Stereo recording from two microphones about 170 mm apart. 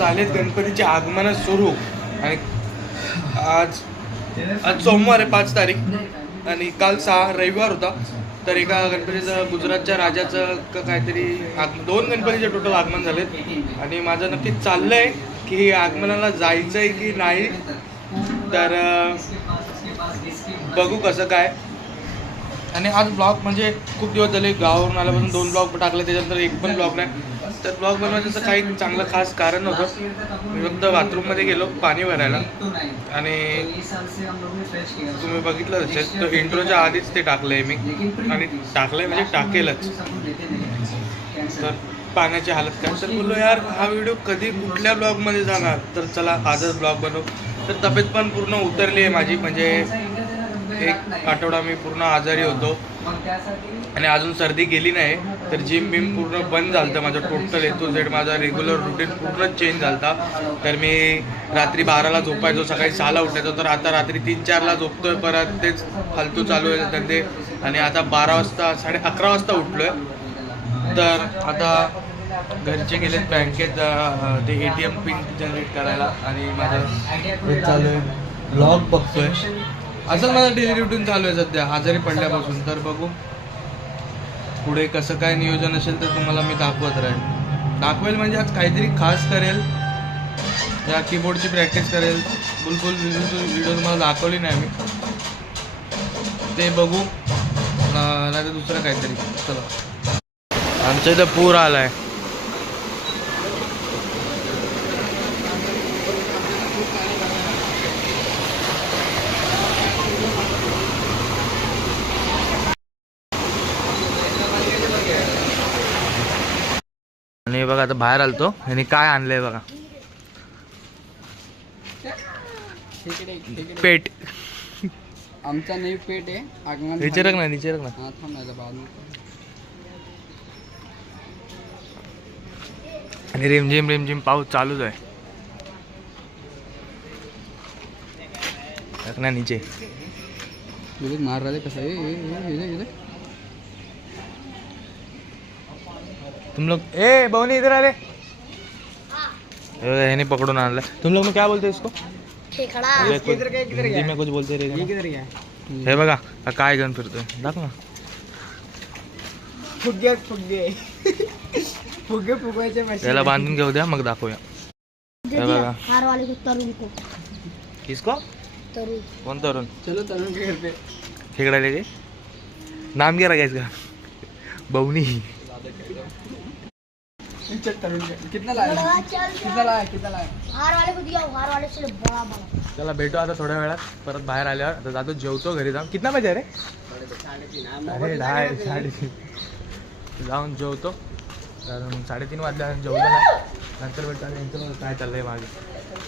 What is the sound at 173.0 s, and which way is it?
A man's voice, 20° left (ahead or behind).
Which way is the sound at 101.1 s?
Centre (ahead or behind).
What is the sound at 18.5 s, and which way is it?
A man's voice, 5° left (ahead or behind).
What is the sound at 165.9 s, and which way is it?
A woman's voice, 90° left.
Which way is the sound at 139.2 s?
5° right (ahead or behind).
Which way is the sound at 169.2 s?
10° left (ahead or behind).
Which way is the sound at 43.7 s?
Centre (ahead or behind).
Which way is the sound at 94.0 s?
5° left (ahead or behind).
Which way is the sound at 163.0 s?
5° left (ahead or behind).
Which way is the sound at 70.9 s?
Centre (ahead or behind).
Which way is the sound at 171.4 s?
5° left (ahead or behind).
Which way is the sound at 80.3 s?
Centre (ahead or behind).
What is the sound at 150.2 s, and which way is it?
Speech, centre (ahead or behind).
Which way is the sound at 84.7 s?
5° left (ahead or behind).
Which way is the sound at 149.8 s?
10° left (ahead or behind).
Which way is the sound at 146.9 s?
20° left (ahead or behind).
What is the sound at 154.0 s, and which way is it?
Speech, 45° left (ahead or behind).